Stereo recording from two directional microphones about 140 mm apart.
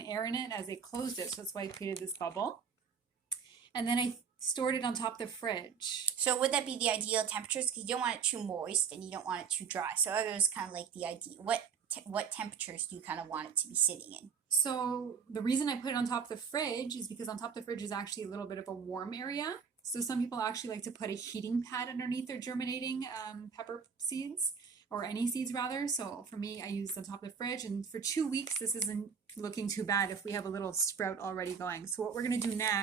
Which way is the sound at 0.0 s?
25° left (ahead or behind).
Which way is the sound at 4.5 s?
35° left (ahead or behind).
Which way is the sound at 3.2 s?
30° left (ahead or behind).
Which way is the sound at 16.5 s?
30° left (ahead or behind).